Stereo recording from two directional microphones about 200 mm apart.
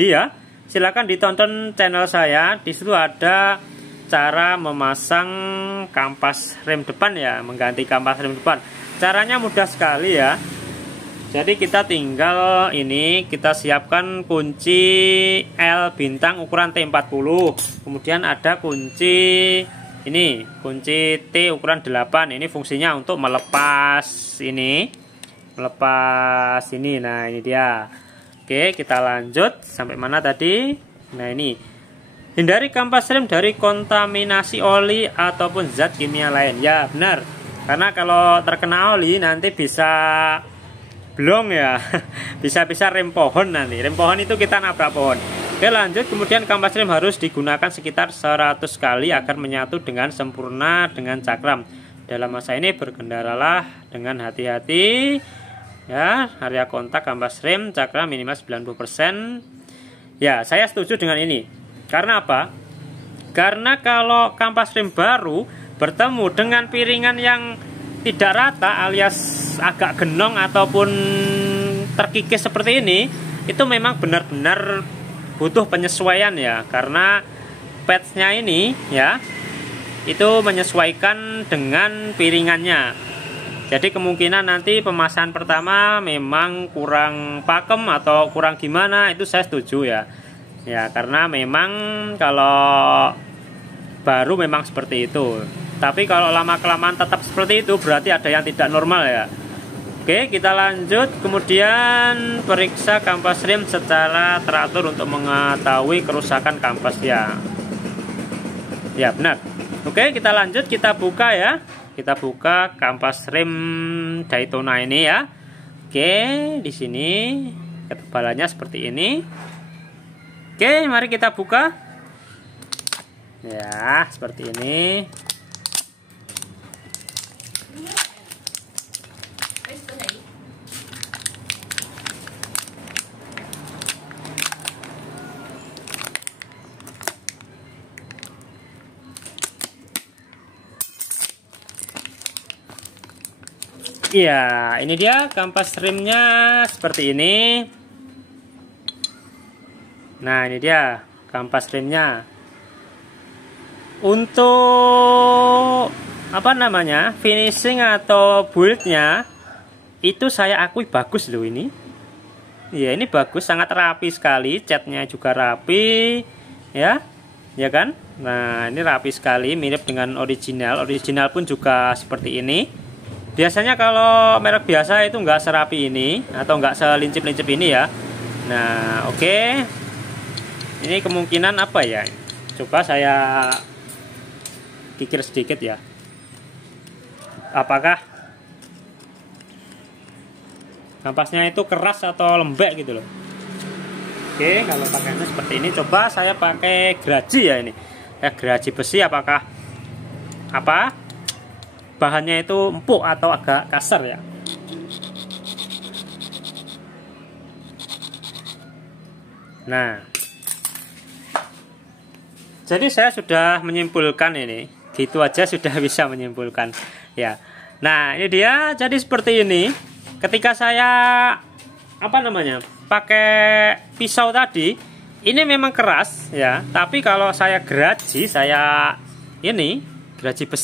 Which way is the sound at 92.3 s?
5° left (ahead or behind).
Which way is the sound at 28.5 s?
5° left (ahead or behind).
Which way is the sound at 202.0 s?
5° left (ahead or behind).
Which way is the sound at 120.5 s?
Centre (ahead or behind).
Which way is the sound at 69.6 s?
5° left (ahead or behind).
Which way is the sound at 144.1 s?
10° left (ahead or behind).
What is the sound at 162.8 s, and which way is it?
Speech, 5° left (ahead or behind).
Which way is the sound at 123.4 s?
10° left (ahead or behind).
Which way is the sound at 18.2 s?
10° left (ahead or behind).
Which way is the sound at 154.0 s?
20° left (ahead or behind).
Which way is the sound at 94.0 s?
5° left (ahead or behind).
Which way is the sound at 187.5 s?
5° left (ahead or behind).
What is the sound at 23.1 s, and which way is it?
Speech, 5° right (ahead or behind).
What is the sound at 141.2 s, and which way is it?
Crumpling, 15° left (ahead or behind).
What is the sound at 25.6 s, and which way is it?
Speech, 15° right (ahead or behind).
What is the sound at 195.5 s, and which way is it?
Speech, 10° left (ahead or behind).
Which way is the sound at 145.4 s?
30° left (ahead or behind).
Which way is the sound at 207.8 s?
15° left (ahead or behind).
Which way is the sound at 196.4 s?
30° left (ahead or behind).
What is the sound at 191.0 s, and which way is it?
Speech, 35° left (ahead or behind).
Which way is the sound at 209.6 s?
10° left (ahead or behind).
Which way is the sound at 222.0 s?
25° right (ahead or behind).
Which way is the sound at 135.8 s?
10° left (ahead or behind).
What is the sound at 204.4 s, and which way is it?
Rub, 15° left (ahead or behind).